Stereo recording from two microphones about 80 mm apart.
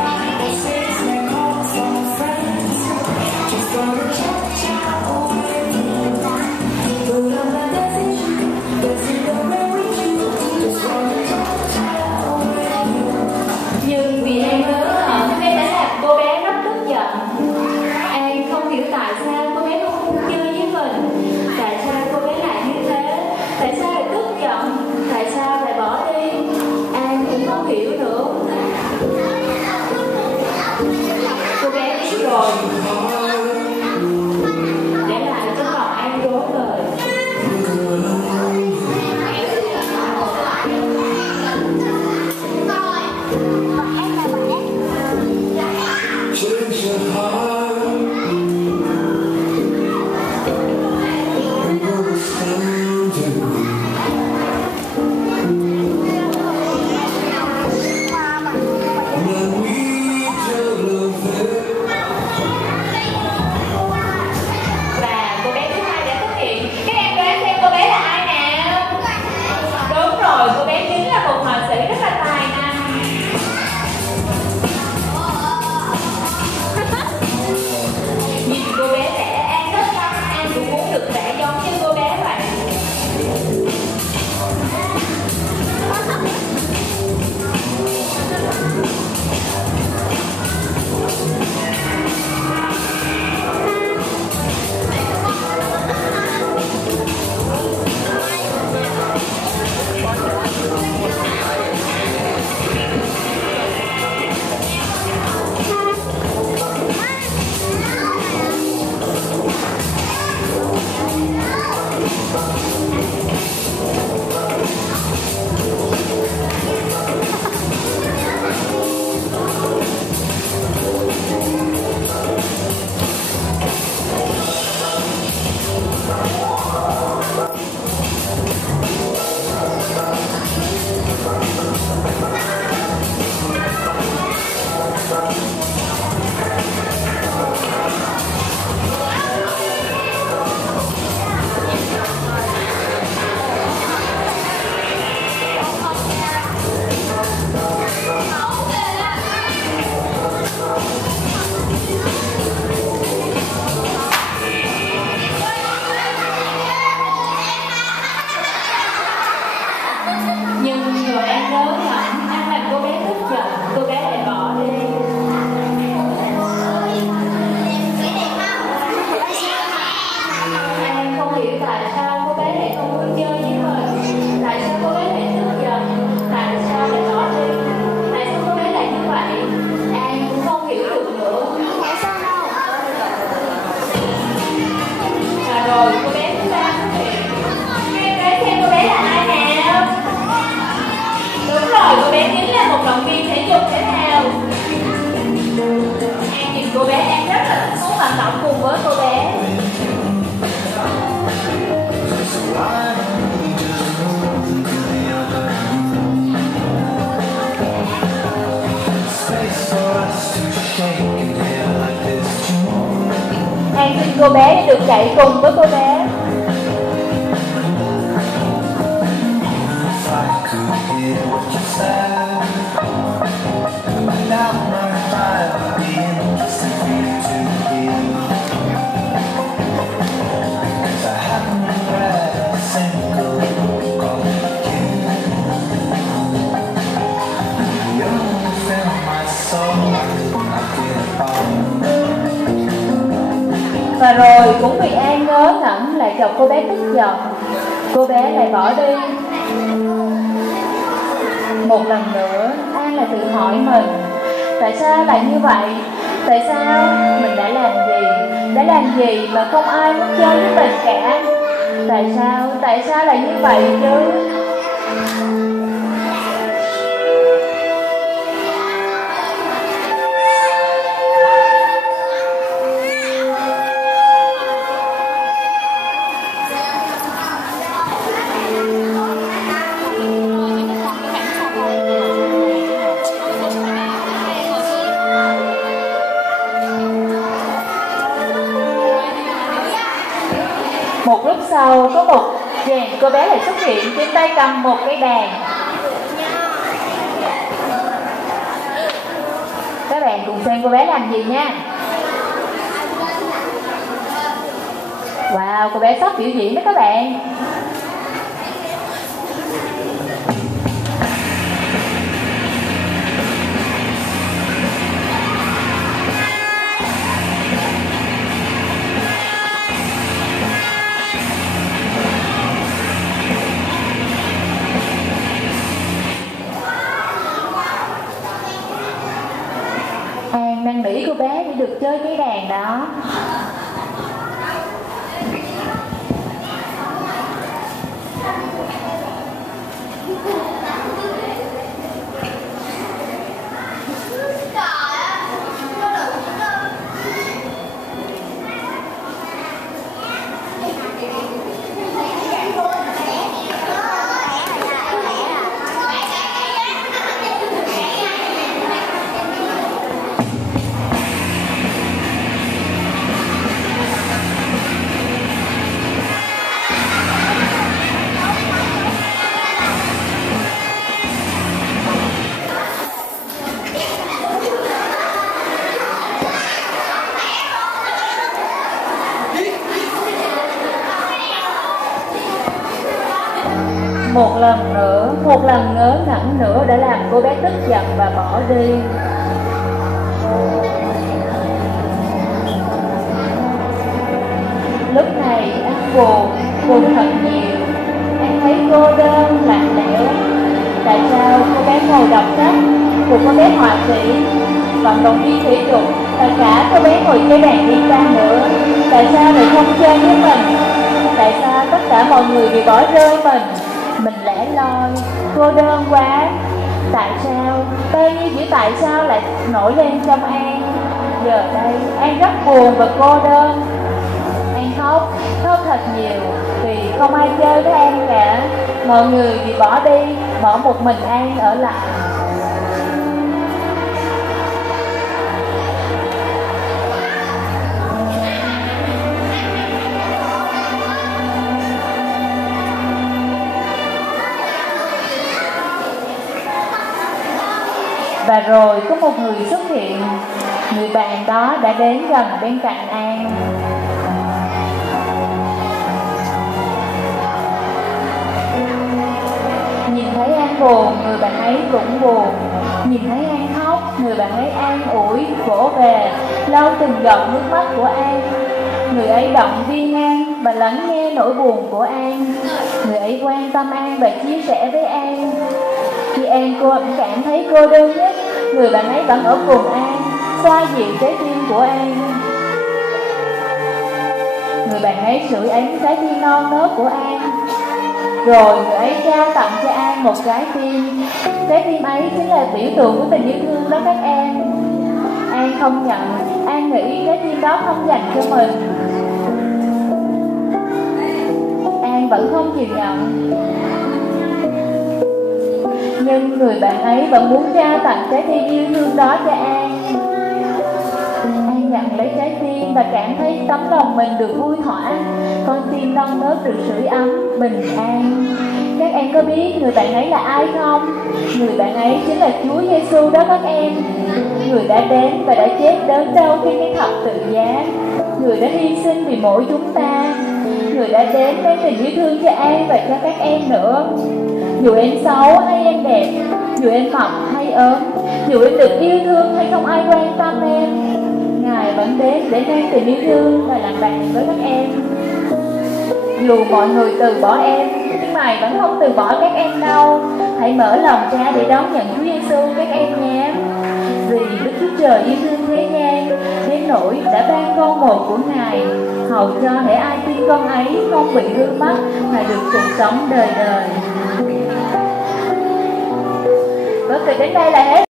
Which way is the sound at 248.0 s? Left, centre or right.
Right.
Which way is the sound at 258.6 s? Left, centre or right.
Right.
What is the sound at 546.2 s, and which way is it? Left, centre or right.
Speech, centre.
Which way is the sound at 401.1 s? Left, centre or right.
Right.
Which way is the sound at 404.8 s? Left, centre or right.
Right.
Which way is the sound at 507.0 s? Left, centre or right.
Right.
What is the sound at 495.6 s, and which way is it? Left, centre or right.
A woman's voice, right.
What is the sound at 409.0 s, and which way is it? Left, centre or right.
Speech, centre.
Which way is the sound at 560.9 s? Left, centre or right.
Right.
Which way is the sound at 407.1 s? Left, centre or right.
Centre.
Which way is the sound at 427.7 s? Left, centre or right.
Right.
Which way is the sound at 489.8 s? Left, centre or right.
Centre.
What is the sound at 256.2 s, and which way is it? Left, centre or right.
Speech, right.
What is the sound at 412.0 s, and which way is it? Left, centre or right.
Speech, right.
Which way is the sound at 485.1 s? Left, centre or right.
Right.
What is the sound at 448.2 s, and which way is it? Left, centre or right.
Speech, right.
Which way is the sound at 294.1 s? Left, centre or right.
Right.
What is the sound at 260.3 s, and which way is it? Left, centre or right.
Music, right.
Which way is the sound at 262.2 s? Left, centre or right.
Right.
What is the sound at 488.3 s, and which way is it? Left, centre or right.
A woman's voice, right.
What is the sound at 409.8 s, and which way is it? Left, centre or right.
Speech, right.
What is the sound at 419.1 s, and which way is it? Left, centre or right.
Speech, right.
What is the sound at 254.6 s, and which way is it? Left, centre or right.
A woman's voice, right.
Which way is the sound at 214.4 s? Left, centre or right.
Centre.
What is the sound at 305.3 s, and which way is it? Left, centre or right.
A woman's voice, right.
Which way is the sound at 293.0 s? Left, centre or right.
Right.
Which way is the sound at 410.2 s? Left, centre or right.
Right.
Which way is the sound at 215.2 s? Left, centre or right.
Right.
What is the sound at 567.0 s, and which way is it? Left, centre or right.
Speech, right.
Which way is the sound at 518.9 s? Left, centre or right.
Right.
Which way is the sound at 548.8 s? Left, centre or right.
Right.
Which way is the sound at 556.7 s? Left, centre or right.
Right.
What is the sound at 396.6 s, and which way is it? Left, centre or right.
Speech, right.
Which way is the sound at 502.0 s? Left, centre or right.
Right.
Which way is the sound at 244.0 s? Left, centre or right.
Right.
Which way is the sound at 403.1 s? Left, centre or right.
Right.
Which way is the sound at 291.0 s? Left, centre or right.
Right.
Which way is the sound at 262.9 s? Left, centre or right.
Right.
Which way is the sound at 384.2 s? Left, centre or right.
Right.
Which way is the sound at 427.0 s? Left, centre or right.
Right.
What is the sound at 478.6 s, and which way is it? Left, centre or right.
A woman's voice, right.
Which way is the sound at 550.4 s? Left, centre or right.
Right.